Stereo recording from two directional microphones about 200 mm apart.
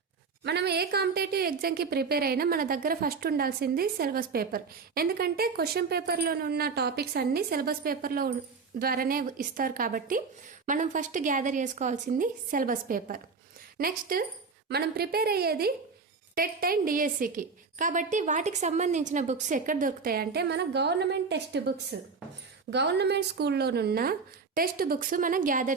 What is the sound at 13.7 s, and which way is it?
A woman's voice, 45° right (ahead or behind).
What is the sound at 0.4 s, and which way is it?
A woman's voice, 55° right (ahead or behind).